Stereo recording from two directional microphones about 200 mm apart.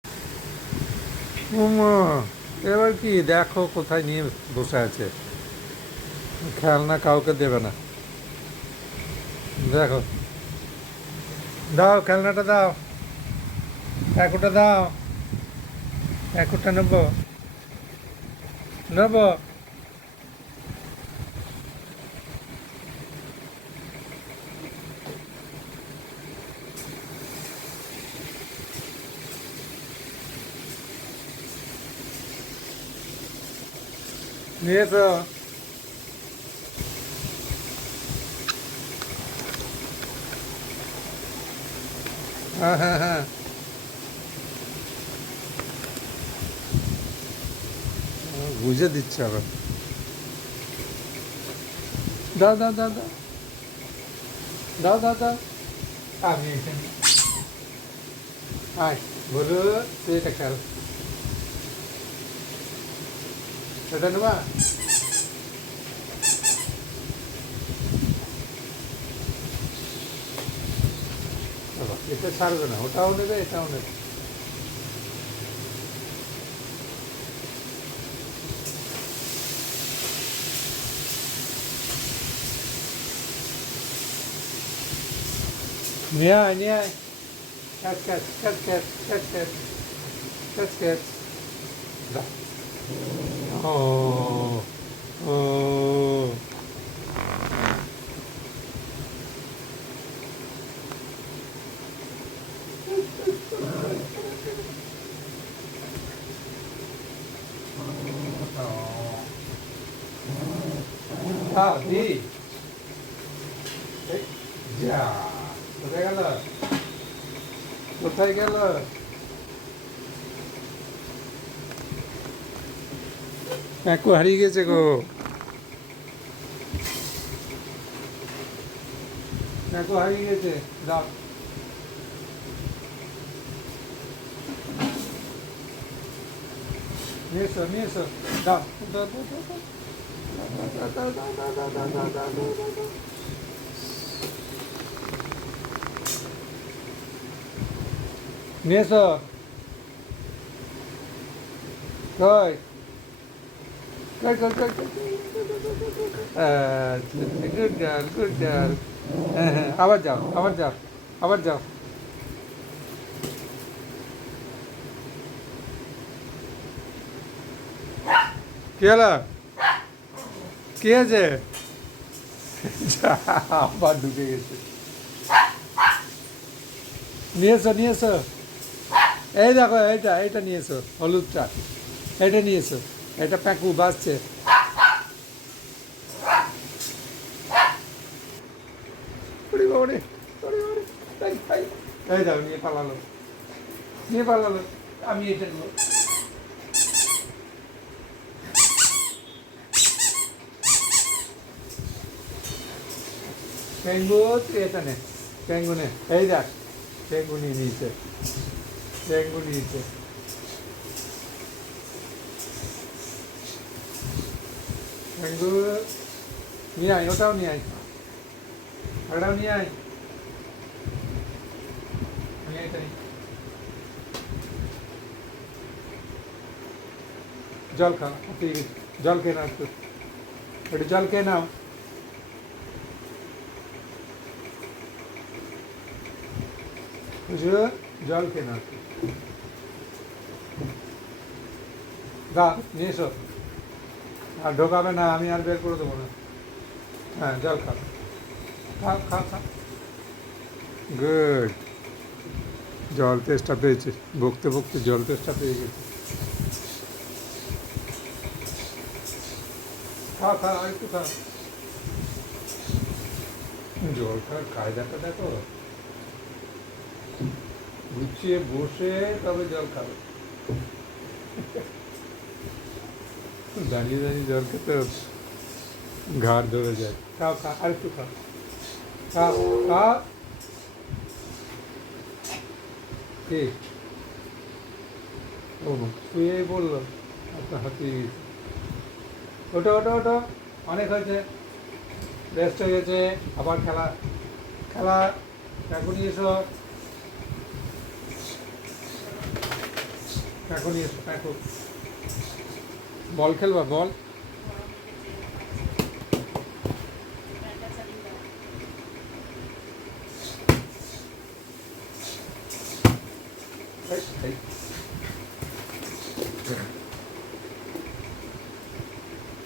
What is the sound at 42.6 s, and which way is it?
Speech, 15° left (ahead or behind).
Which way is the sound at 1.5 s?
15° left (ahead or behind).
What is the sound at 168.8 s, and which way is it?
Speech, 5° left (ahead or behind).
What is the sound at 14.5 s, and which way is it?
Speech, 30° left (ahead or behind).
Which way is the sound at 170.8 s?
5° left (ahead or behind).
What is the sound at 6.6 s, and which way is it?
Speech, 20° left (ahead or behind).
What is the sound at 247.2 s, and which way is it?
A man's voice, 15° left (ahead or behind).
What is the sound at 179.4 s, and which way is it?
Speech, 25° left (ahead or behind).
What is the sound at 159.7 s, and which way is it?
Speech, 15° left (ahead or behind).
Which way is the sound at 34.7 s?
10° left (ahead or behind).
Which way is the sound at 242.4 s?
15° left (ahead or behind).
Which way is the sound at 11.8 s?
15° left (ahead or behind).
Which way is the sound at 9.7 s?
20° left (ahead or behind).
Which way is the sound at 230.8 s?
15° left (ahead or behind).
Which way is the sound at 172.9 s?
10° left (ahead or behind).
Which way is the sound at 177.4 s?
25° left (ahead or behind).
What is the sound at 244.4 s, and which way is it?
A man's voice, 15° left (ahead or behind).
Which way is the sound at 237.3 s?
15° left (ahead or behind).